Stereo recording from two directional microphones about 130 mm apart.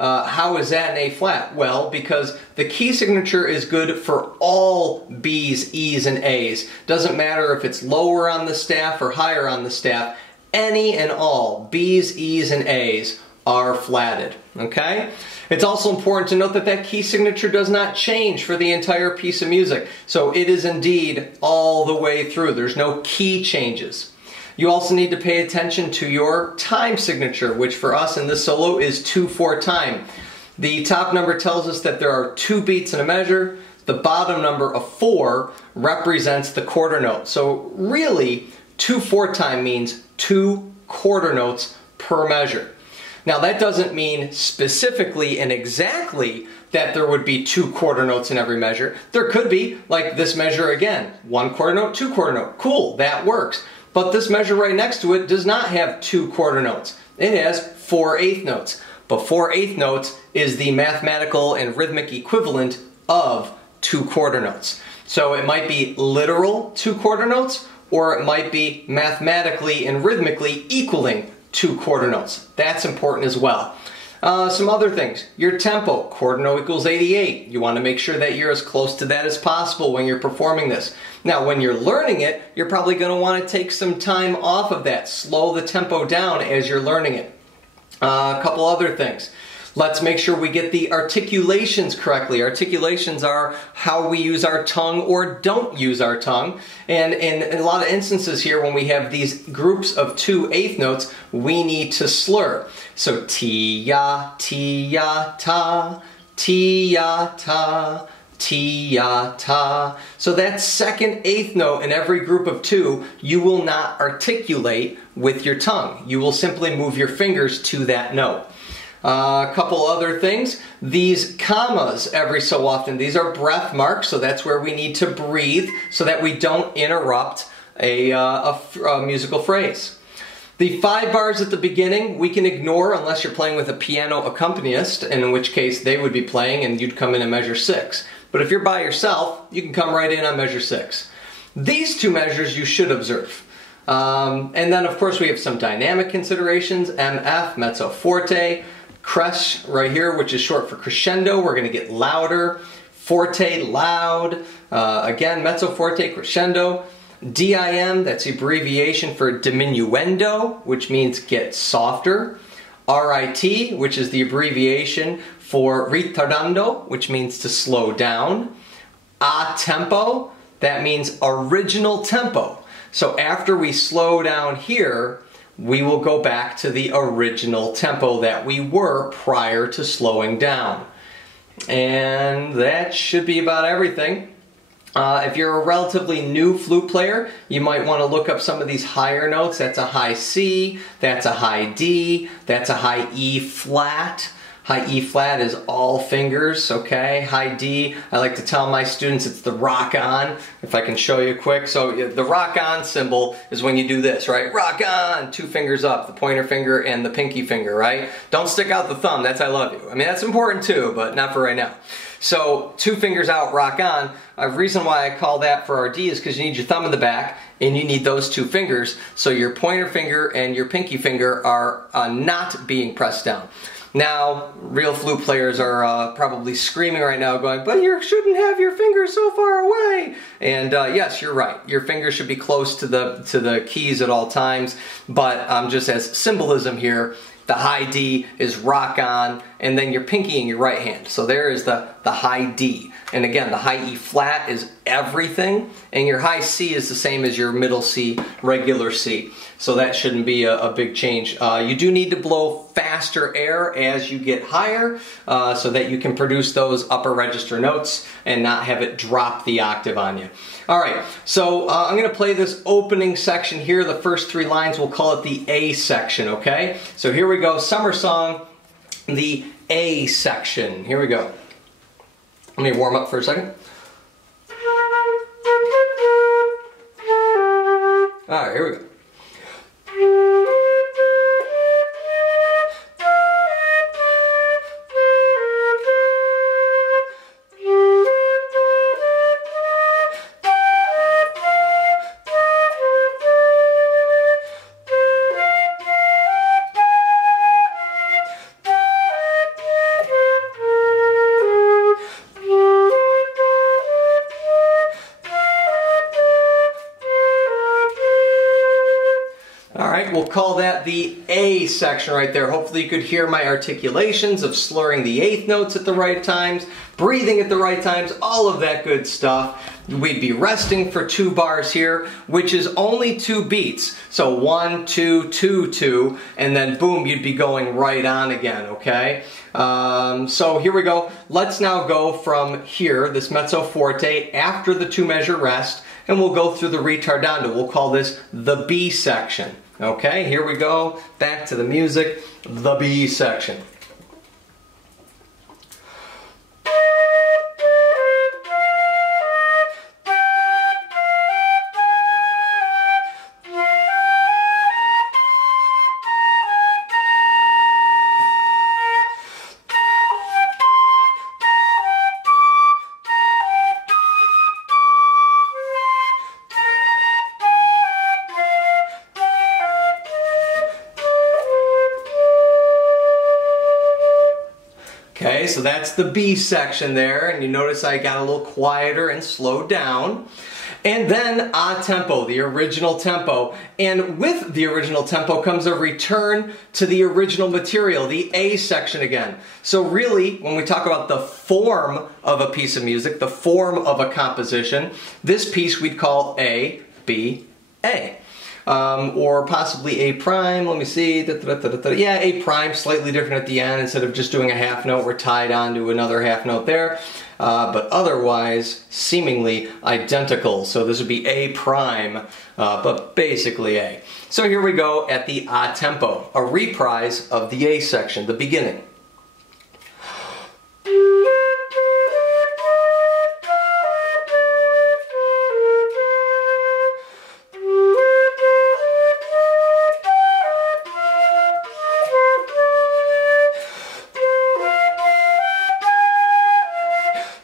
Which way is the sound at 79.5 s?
5° left (ahead or behind).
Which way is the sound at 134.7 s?
Centre (ahead or behind).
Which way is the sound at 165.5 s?
10° left (ahead or behind).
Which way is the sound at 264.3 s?
5° left (ahead or behind).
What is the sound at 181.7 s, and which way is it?
Speech, 5° left (ahead or behind).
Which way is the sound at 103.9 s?
5° left (ahead or behind).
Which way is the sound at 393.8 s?
10° left (ahead or behind).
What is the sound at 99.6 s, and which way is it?
Speech, 15° left (ahead or behind).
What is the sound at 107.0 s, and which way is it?
Mantra, centre (ahead or behind).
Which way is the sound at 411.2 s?
20° left (ahead or behind).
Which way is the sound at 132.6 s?
15° left (ahead or behind).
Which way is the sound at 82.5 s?
15° left (ahead or behind).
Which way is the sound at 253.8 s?
5° left (ahead or behind).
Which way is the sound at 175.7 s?
15° left (ahead or behind).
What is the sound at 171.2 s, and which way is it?
Speech, 15° left (ahead or behind).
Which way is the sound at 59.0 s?
15° left (ahead or behind).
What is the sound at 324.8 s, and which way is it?
Speech, 15° left (ahead or behind).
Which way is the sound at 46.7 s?
10° left (ahead or behind).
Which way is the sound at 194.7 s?
10° left (ahead or behind).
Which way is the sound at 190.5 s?
10° left (ahead or behind).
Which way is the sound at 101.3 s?
10° left (ahead or behind).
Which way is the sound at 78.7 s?
15° left (ahead or behind).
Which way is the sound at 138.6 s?
20° left (ahead or behind).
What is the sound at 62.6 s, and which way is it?
Speech, 5° left (ahead or behind).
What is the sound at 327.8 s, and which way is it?
Speech, centre (ahead or behind).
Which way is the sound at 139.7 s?
5° left (ahead or behind).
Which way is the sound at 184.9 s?
10° left (ahead or behind).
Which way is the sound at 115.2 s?
15° left (ahead or behind).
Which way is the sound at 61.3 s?
15° left (ahead or behind).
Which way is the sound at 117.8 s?
15° left (ahead or behind).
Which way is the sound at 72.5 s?
5° left (ahead or behind).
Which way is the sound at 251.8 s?
15° left (ahead or behind).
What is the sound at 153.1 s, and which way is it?
Speech, 5° left (ahead or behind).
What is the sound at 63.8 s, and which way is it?
Speech, 15° left (ahead or behind).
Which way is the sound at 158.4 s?
15° left (ahead or behind).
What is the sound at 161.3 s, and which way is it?
Speech, 10° left (ahead or behind).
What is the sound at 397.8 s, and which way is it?
Speech, 15° left (ahead or behind).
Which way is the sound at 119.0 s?
Centre (ahead or behind).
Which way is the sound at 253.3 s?
15° left (ahead or behind).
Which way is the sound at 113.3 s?
15° left (ahead or behind).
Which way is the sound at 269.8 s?
25° left (ahead or behind).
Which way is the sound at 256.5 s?
15° left (ahead or behind).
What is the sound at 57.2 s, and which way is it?
Speech, 5° left (ahead or behind).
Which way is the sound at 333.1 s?
15° left (ahead or behind).